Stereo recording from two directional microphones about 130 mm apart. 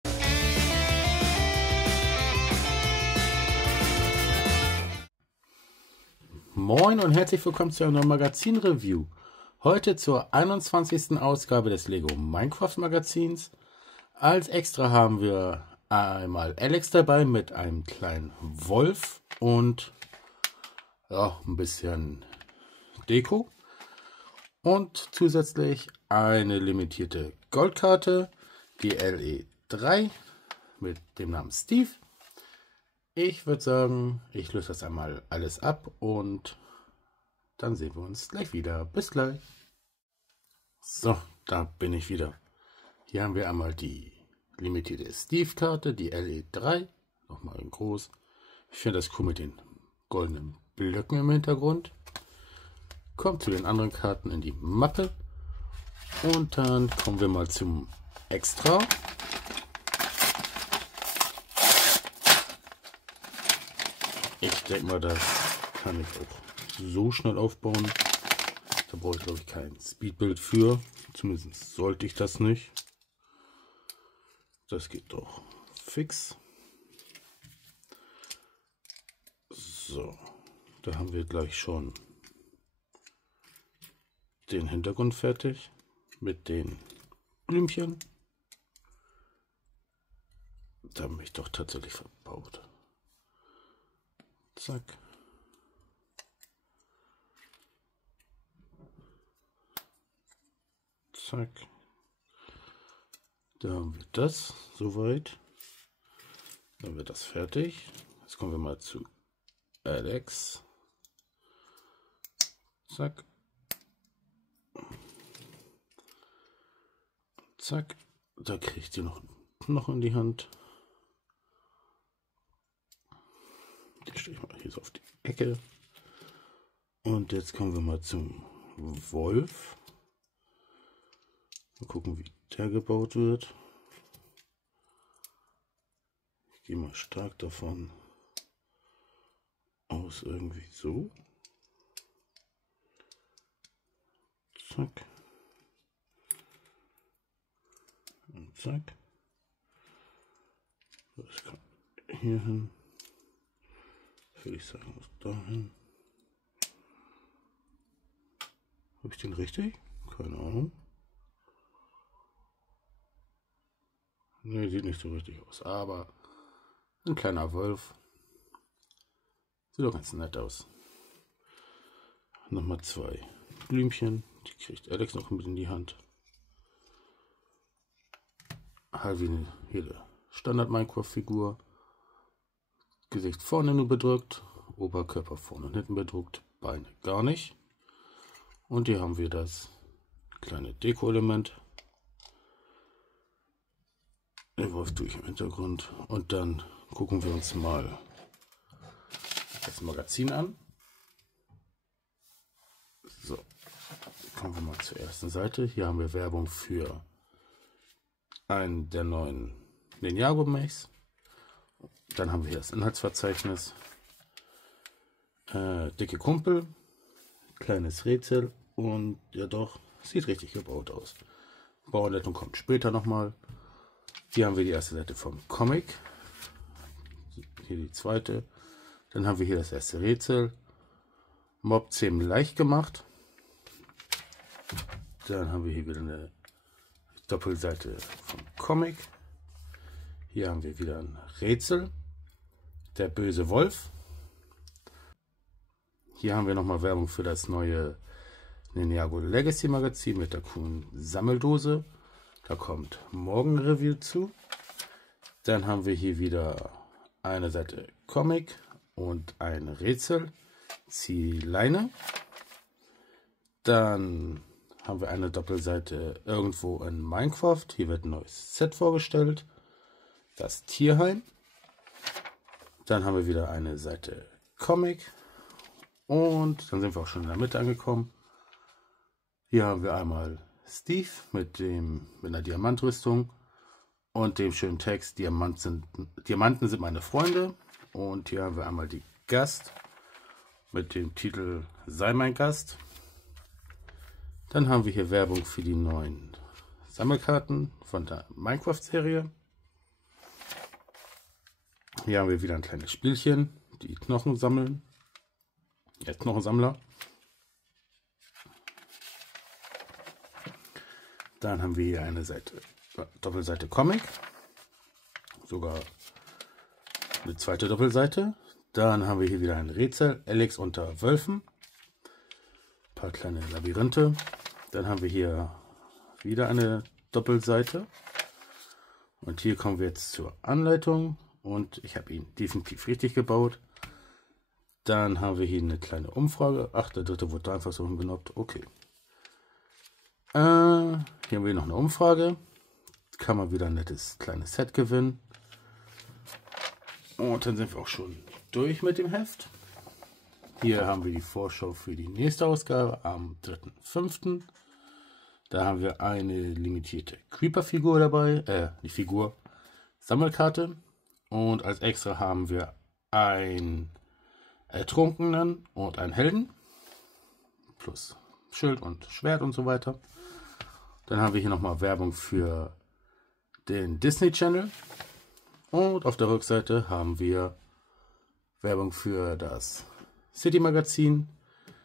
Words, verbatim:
Moin und herzlich willkommen zu einer neuen Magazin-Review. Heute zur einundzwanzigsten Ausgabe des Lego Minecraft Magazins. Als Extra haben wir einmal Alex dabei mit einem kleinen Wolf und ja, ein bisschen Deko. Und zusätzlich eine limitierte Goldkarte, die L E drei mit dem Namen Steve. Ich würde sagen, ich löse das einmal alles ab und dann sehen wir uns gleich wieder. Bis gleich. So, da bin ich wieder. Hier haben wir einmal die limitierte Steve-Karte, die L E drei. Nochmal in groß. Ich finde das cool mit den goldenen Blöcken im Hintergrund. Kommt zu den anderen Karten in die Mappe. Und dann kommen wir mal zum Extra. Ich denke mal, das kann ich auch so schnell aufbauen. Da brauche ich, glaube ich, kein Speedbuild für. Zumindest sollte ich das nicht. Das geht doch fix. So, da haben wir gleich schon den Hintergrund fertig mit den Blümchen. Da habe ich doch tatsächlich verbaut. Zack. Zack. Da haben wir das soweit. Dann wird das fertig. Jetzt kommen wir mal zu Alex. Zack. Zack. Da kriegt ihr noch, noch in die Hand. Die stelle ich mal hier so auf die Ecke. Und jetzt kommen wir mal zum Wolf. Mal gucken, wie der gebaut wird. Ich gehe mal stark davon aus, irgendwie so. Zack. Und zack. Das kommt hier hin. Würde ich sagen, muss dahin. Habe ich den richtig? Keine Ahnung. Ne, sieht nicht so richtig aus, aber ein kleiner Wolf. Sieht doch ganz nett aus. Nochmal zwei Blümchen. Die kriegt Alex noch mit in die Hand. Halt wie eine jede Standard-Minecraft-Figur. Gesicht vorne nur bedrückt, Oberkörper vorne und hinten bedruckt, Beine gar nicht. Und hier haben wir das kleine Deko-Element. Wolf tue ich im Hintergrund und dann gucken wir uns mal das Magazin an. So, kommen wir mal zur ersten Seite. Hier haben wir Werbung für einen der neuen Ninjago Mechs. Dann haben wir hier das Inhaltsverzeichnis. Äh, dicke Kumpel, kleines Rätsel und ja doch, sieht richtig gebaut aus. Bauanleitung kommt später nochmal. Hier haben wir die erste Seite vom Comic. Hier die zweite. Dann haben wir hier das erste Rätsel. Mob zehn leicht gemacht. Dann haben wir hier wieder eine Doppelseite vom Comic. Hier haben wir wieder ein Rätsel. Der böse Wolf. Hier haben wir nochmal Werbung für das neue Ninjago Legacy Magazin mit der coolen Sammeldose. Da kommt morgen ein Review zu. Dann haben wir hier wieder eine Seite Comic und ein Rätsel. Ziehleine. Dann haben wir eine Doppelseite irgendwo in Minecraft. Hier wird ein neues Set vorgestellt. Das Tierheim. Dann haben wir wieder eine Seite Comic. Und dann sind wir auch schon in der Mitte angekommen. Hier haben wir einmal Steve mit, dem, mit einer Diamantrüstung und dem schönen Text, Diamant sind, Diamanten sind meine Freunde. Und hier haben wir einmal die Gast mit dem Titel Sei mein Gast. Dann haben wir hier Werbung für die neuen Sammelkarten von der Minecraft-Serie. Hier haben wir wieder ein kleines Spielchen, die Knochen sammeln. Jetzt Knochensammler. Dann haben wir hier eine Seite, Doppelseite Comic. Sogar eine zweite Doppelseite. Dann haben wir hier wieder ein Rätsel. Alex unter Wölfen. Ein paar kleine Labyrinthe. Dann haben wir hier wieder eine Doppelseite. Und hier kommen wir jetzt zur Anleitung. Und ich habe ihn definitiv richtig gebaut. Dann haben wir hier eine kleine Umfrage. Ach, der dritte wurde einfach so umgenoppt. Okay. Äh, hier haben wir noch eine Umfrage. Kann man wieder ein nettes kleines Set gewinnen. Und dann sind wir auch schon durch mit dem Heft. Hier haben wir die Vorschau für die nächste Ausgabe am dritten fünften Da haben wir eine limitierte Creeper-Figur dabei. Äh, die Figur Sammelkarte. Und als extra haben wir einen Ertrunkenen und einen Helden. Plus Schild und Schwert und so weiter. Dann haben wir hier nochmal Werbung für den Disney Channel. Und auf der Rückseite haben wir Werbung für das City Magazin.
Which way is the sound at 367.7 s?
30° left (ahead or behind).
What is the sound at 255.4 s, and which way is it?
Speech, 30° left (ahead or behind).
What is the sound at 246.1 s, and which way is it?
Speech, 30° left (ahead or behind).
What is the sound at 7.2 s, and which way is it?
Speech, 45° left (ahead or behind).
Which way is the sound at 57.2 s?
50° left (ahead or behind).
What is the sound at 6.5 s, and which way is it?
Speech, 35° left (ahead or behind).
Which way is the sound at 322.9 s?
35° left (ahead or behind).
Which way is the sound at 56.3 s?
35° left (ahead or behind).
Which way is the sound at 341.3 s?
30° left (ahead or behind).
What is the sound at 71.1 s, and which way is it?
Speech, 70° left (ahead or behind).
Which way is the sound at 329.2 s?
30° left (ahead or behind).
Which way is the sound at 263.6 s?
30° left (ahead or behind).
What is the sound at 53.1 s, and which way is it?
Speech, 30° left (ahead or behind).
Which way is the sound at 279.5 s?
25° left (ahead or behind).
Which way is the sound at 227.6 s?
35° left (ahead or behind).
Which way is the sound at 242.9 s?
40° left (ahead or behind).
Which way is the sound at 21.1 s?
30° left (ahead or behind).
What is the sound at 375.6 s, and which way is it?
Speech, 35° left (ahead or behind).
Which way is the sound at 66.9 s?
60° left (ahead or behind).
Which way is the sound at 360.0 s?
30° left (ahead or behind).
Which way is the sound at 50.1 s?
35° left (ahead or behind).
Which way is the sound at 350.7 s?
25° left (ahead or behind).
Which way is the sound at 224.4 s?
40° left (ahead or behind).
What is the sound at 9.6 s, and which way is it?
Speech, 45° left (ahead or behind).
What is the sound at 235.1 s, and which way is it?
Speech, 25° left (ahead or behind).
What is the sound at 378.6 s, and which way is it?
Speech, 30° left (ahead or behind).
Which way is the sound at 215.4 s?
45° left (ahead or behind).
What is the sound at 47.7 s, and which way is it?
Speech, 45° left (ahead or behind).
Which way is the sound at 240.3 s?
35° left (ahead or behind).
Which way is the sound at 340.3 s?
30° left (ahead or behind).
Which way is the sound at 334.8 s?
35° left (ahead or behind).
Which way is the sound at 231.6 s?
30° left (ahead or behind).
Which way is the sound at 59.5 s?
5° left (ahead or behind).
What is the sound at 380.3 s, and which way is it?
Speech, 40° left (ahead or behind).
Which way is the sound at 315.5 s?
30° left (ahead or behind).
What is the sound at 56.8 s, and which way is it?
Speech, 25° left (ahead or behind).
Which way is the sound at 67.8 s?
Centre (ahead or behind).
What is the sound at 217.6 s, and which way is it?
Speech, 60° left (ahead or behind).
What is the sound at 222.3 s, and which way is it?
Speech, 25° left (ahead or behind).